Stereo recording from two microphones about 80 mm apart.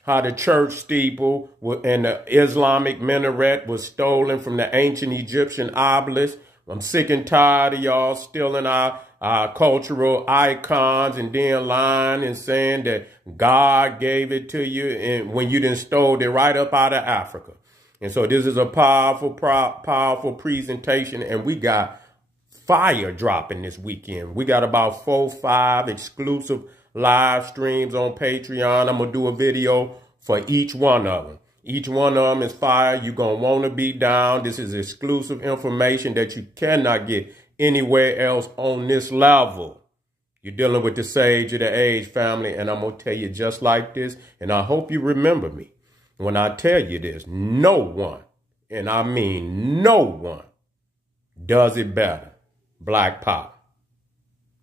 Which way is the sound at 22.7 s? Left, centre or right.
Right.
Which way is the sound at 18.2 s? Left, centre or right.
Right.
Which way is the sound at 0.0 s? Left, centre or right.
Right.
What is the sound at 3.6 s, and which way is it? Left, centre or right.
Speech, right.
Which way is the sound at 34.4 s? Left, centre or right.
Right.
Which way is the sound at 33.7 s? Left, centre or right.
Right.